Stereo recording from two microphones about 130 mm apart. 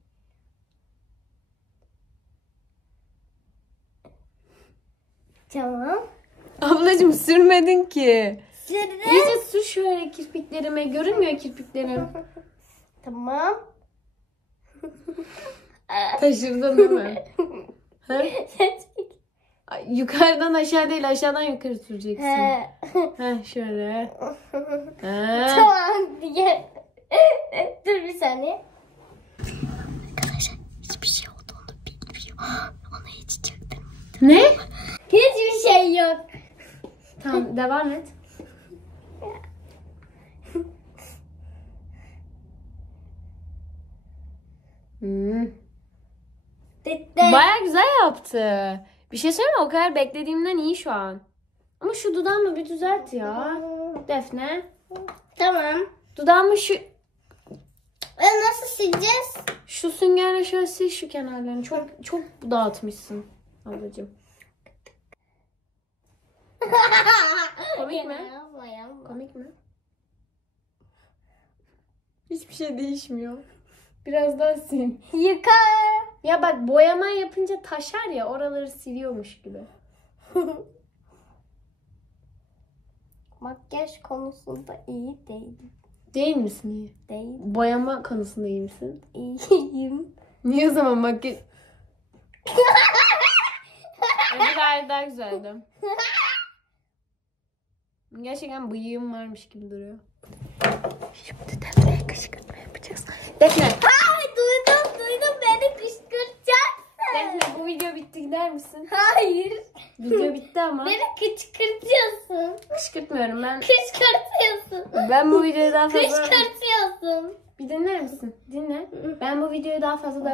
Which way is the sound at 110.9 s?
30° left (ahead or behind).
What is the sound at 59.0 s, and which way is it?
Speech, 35° left (ahead or behind).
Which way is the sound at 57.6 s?
35° left (ahead or behind).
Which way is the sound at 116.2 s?
30° left (ahead or behind).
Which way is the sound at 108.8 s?
25° left (ahead or behind).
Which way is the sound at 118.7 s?
10° right (ahead or behind).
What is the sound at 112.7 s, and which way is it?
A woman's voice, 15° right (ahead or behind).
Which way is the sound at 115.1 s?
10° right (ahead or behind).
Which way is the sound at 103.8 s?
30° left (ahead or behind).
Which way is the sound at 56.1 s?
Centre (ahead or behind).